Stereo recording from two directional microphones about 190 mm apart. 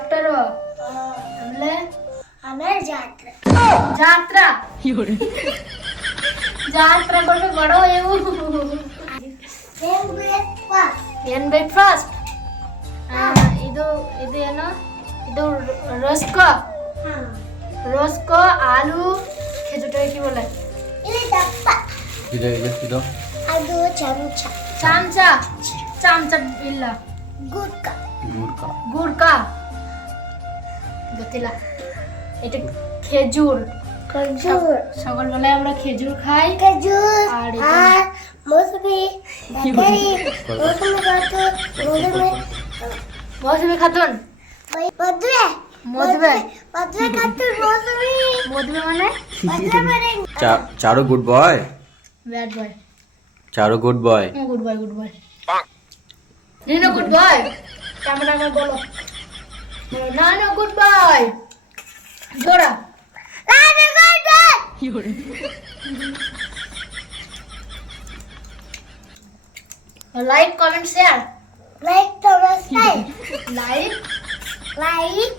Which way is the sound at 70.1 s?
45° right (ahead or behind).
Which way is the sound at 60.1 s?
45° right (ahead or behind).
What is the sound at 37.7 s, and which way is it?
Child singing, 25° left (ahead or behind).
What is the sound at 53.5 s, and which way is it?
Speech, 10° right (ahead or behind).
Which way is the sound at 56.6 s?
55° right (ahead or behind).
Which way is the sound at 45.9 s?
15° right (ahead or behind).